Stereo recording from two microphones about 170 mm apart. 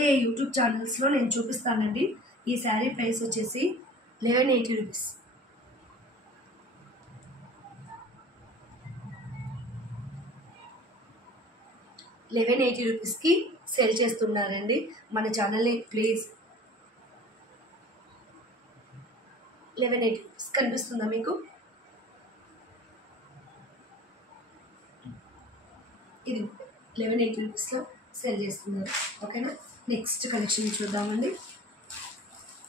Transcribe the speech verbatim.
YouTube ఛానల్స్లో నేను చూపిస్తానండి. ఈ శారీ ప్రైస్ వచ్చేసి eleven eighty rupees. Eleven eighty రూపీస్కి సేల్ చేస్తున్నారండి. మన ఛానల్ని ప్లీజ్. లెవెన్ ఎయిటీ రూపీస్ కనిపిస్తుందా మీకు? ఇది లెవెన్ ఎయిటీ రూపీస్లో సేల్ చేస్తున్నారు. ఓకేనా? నెక్స్ట్ కలెక్షన్ చూద్దామండి.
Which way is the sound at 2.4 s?
40° right (ahead or behind).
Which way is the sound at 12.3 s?
25° right (ahead or behind).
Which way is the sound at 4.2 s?
25° right (ahead or behind).